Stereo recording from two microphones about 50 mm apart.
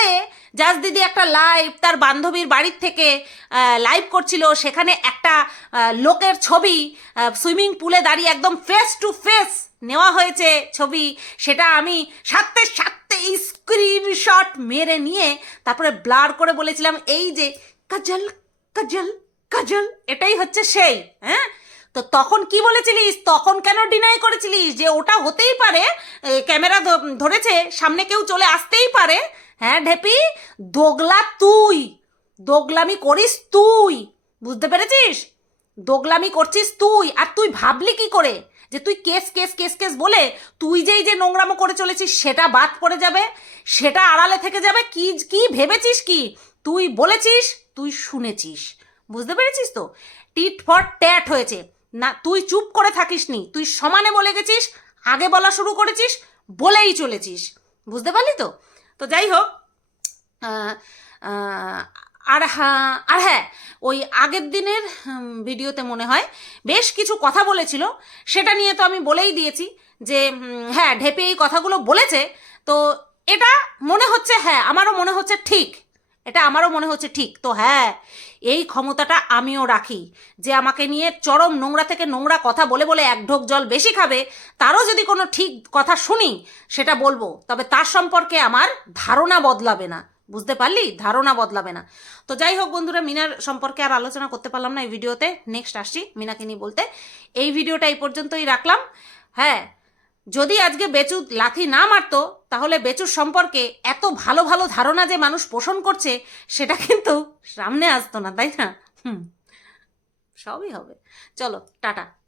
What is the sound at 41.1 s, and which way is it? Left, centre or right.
Speech, left.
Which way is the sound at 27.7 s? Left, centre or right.
Centre.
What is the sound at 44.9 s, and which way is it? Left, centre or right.
A woman's voice, left.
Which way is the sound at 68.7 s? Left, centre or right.
Left.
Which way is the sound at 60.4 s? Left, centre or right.
Left.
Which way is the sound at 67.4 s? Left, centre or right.
Left.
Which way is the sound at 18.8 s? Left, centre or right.
Left.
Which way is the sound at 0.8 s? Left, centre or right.
Left.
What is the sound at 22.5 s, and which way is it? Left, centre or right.
Speech, left.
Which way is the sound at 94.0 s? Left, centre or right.
Left.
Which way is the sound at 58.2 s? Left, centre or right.
Centre.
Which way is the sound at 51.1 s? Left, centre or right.
Left.